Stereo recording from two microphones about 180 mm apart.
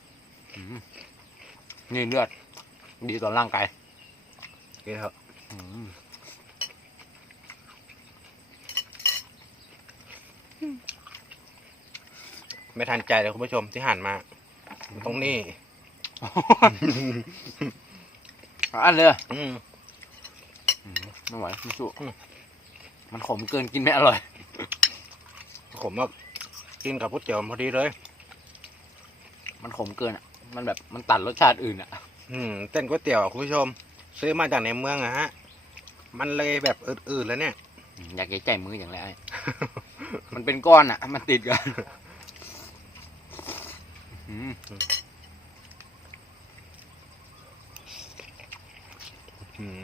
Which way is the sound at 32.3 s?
5° right (ahead or behind).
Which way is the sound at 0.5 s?
10° right (ahead or behind).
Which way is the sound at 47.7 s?
5° right (ahead or behind).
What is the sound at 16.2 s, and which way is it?
Goat, 10° left (ahead or behind).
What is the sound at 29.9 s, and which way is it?
Speech, 15° left (ahead or behind).